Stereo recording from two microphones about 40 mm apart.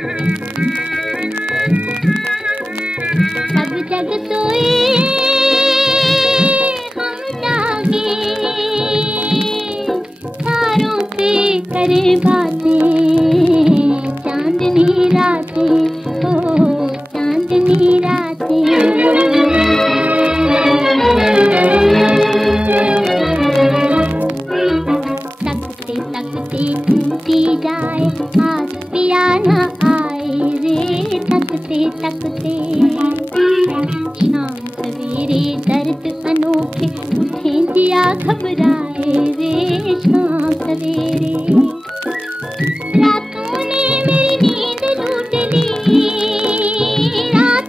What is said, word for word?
सब जग सोए हम जागे, तारों से करे बातें चांदनी रातें, ओ चांदनी रातें। तकते तकते टूटी जाए हाथ पिया न आए रे, तकते तकते शाम सवेरे दर्द अनोखे उठे दिया घबराए रे, शाम सवेरे रातों ने मेरी नींद लूट ली, रात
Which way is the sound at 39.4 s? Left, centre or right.
Centre.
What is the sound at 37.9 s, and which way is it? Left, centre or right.
Music, centre.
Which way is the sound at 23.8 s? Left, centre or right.
Right.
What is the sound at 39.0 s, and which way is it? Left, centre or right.
Music, right.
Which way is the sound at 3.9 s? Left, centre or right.
Right.